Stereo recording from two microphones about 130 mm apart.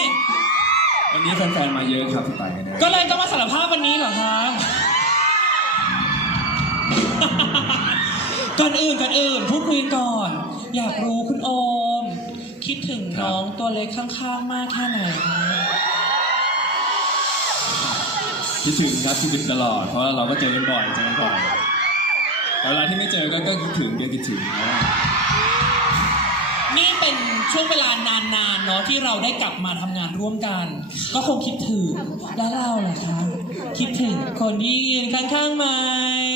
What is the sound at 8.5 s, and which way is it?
A man's voice, 45° left (ahead or behind).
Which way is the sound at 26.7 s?
45° left (ahead or behind).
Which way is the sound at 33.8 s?
40° left (ahead or behind).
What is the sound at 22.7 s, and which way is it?
Speech, 40° left (ahead or behind).